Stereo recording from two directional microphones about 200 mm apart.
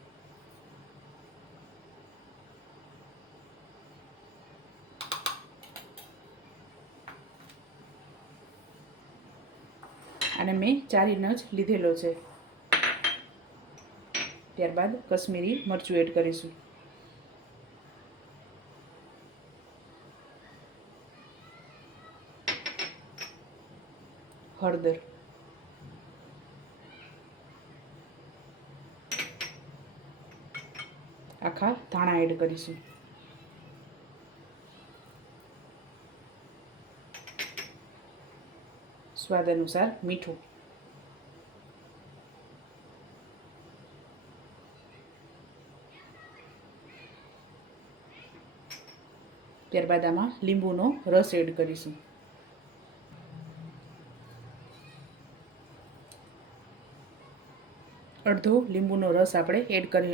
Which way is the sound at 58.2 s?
55° right (ahead or behind).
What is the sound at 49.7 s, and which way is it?
Speech, 50° right (ahead or behind).